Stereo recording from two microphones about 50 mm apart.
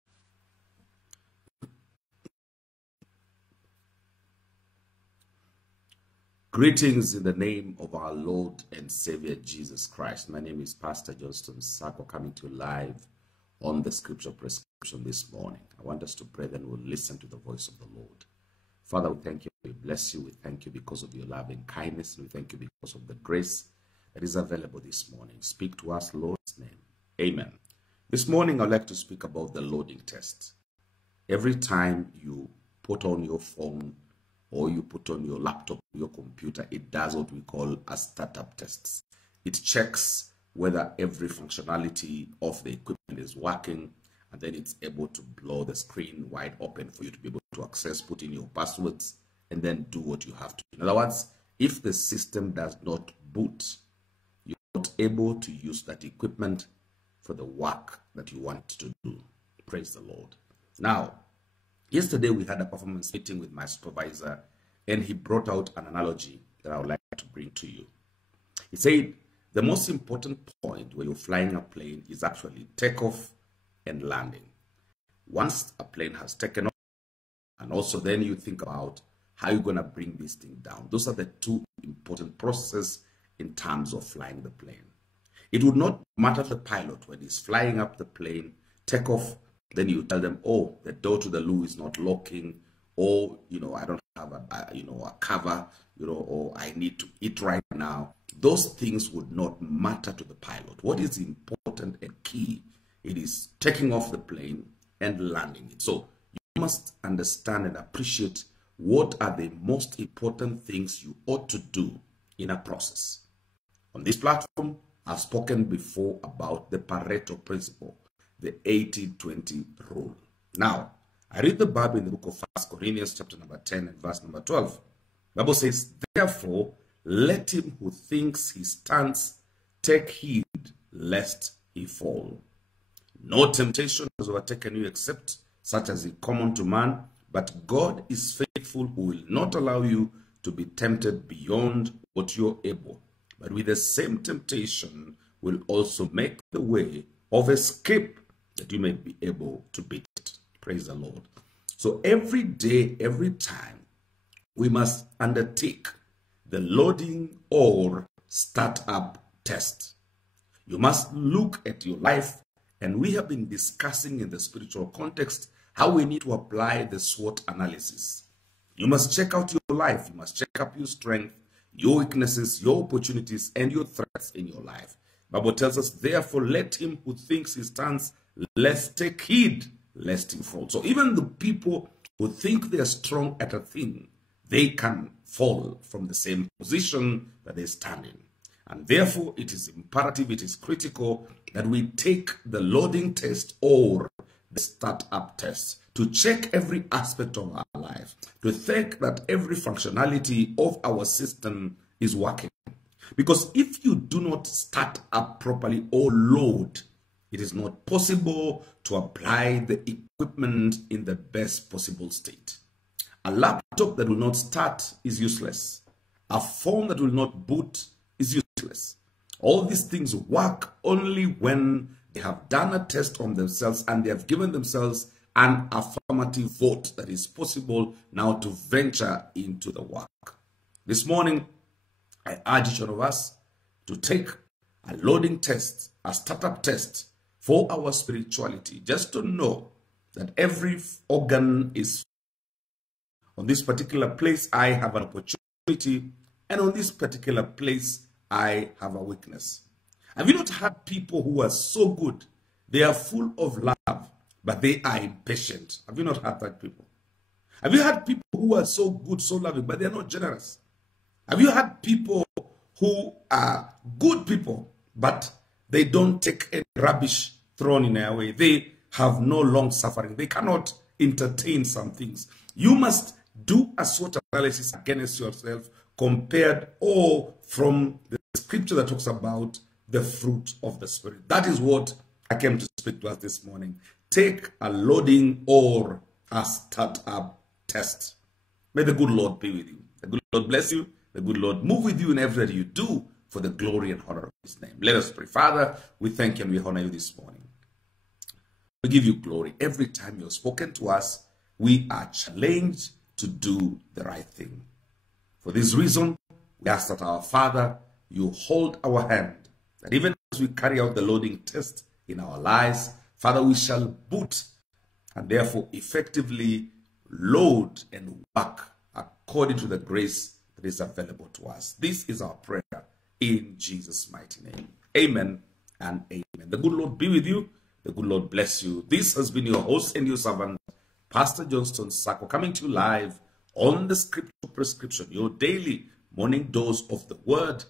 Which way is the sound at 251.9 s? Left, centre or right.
Centre.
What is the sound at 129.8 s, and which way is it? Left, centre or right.
Speech, centre.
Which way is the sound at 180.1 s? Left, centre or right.
Centre.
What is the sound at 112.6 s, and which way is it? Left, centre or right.
Speech, centre.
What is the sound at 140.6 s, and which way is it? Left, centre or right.
A man's voice, right.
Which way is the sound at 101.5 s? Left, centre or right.
Centre.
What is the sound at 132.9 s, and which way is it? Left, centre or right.
Speech, centre.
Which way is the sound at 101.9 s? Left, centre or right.
Centre.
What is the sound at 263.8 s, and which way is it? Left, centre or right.
A man's voice, centre.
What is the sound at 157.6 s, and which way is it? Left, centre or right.
A man's voice, centre.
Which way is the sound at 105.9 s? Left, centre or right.
Centre.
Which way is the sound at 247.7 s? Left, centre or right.
Centre.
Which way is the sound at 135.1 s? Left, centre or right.
Centre.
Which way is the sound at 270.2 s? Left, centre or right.
Centre.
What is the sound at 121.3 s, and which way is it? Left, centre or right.
Speech, centre.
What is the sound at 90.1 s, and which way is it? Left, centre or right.
Speech, centre.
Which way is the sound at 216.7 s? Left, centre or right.
Centre.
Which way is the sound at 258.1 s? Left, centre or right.
Centre.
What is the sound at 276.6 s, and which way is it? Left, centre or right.
A man's voice, centre.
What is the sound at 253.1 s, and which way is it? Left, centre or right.
A man's voice, centre.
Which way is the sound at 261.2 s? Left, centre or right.
Centre.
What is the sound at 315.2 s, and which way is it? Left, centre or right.
Speech, centre.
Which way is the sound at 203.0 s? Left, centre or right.
Centre.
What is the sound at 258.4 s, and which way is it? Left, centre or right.
A man's voice, centre.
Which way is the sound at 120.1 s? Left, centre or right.
Centre.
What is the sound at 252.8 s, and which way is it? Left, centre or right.
Speech, centre.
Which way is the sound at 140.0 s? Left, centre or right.
Centre.